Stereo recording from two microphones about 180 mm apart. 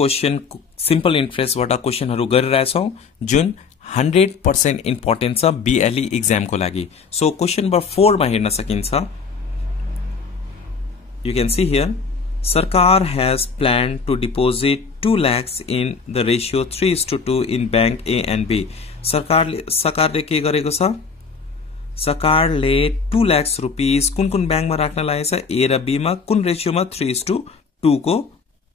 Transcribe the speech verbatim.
Question simple इन्ट्रेस्टबाट क्वेश्चनहरू गरिरहेछौं जुन hundred percent important छ BLE एक्जामको लागि। So question number four मा हेर्न सकिन्छ, यू कैन सी हियर सरकार has planned to deposit two lakhs in the ratio three is to two in bank A and B। सरकारले सरकारले के गरेको छ, सरकारले two lakhs रुपीस कुन कुन बैंकमा राख्न लागेको छ, A र B मा कुन रेशियोमा three is to two को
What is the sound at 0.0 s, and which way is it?
Speech, 35° left (ahead or behind).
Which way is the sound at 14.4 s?
30° left (ahead or behind).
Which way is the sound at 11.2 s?
35° left (ahead or behind).